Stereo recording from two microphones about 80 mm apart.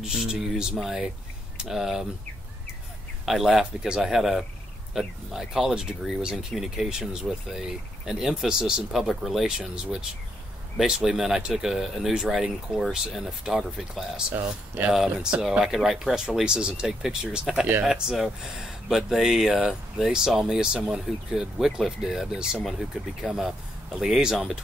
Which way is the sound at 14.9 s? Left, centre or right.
Centre.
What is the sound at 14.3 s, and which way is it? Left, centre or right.
Speech, right.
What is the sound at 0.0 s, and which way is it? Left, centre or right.
Speech, centre.